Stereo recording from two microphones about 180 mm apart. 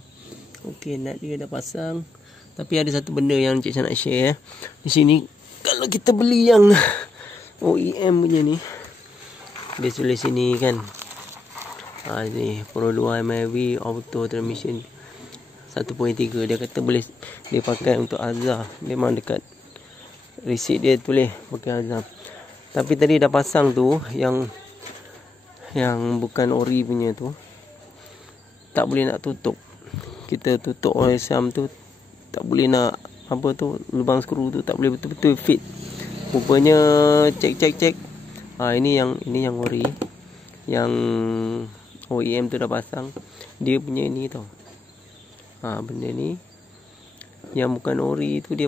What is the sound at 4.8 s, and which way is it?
Speech, 30° left (ahead or behind).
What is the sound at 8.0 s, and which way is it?
Speech, 25° left (ahead or behind).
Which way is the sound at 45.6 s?
10° left (ahead or behind).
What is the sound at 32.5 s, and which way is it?
Speech, 20° left (ahead or behind).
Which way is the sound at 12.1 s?
5° left (ahead or behind).